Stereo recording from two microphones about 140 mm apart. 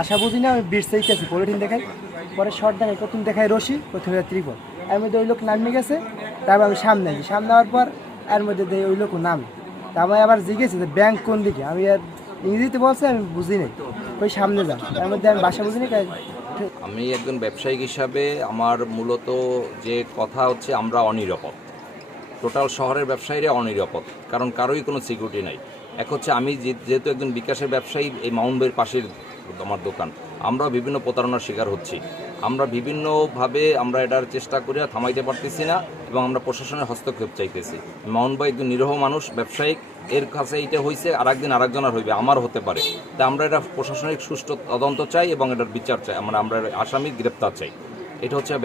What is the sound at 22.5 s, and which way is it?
Speech, 45° left (ahead or behind).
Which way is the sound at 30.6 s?
50° left (ahead or behind).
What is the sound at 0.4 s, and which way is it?
Speech, 20° left (ahead or behind).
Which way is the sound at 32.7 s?
50° left (ahead or behind).